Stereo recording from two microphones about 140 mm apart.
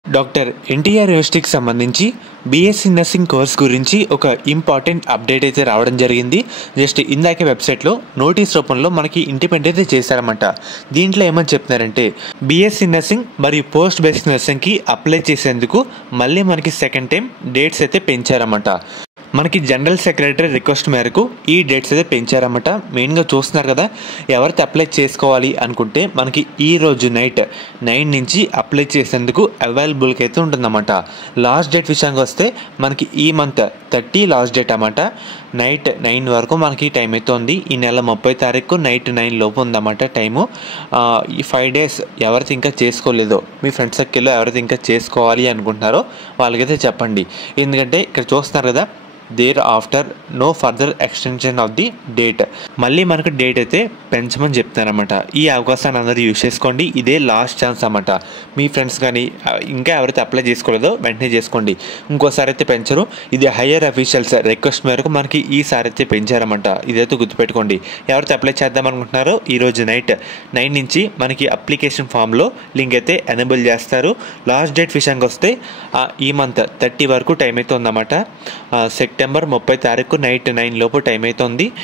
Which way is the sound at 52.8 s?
55° right (ahead or behind).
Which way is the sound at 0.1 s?
50° right (ahead or behind).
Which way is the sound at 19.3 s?
55° right (ahead or behind).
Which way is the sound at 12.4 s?
55° right (ahead or behind).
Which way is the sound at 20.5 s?
55° right (ahead or behind).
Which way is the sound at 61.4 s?
40° right (ahead or behind).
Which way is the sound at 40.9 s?
40° right (ahead or behind).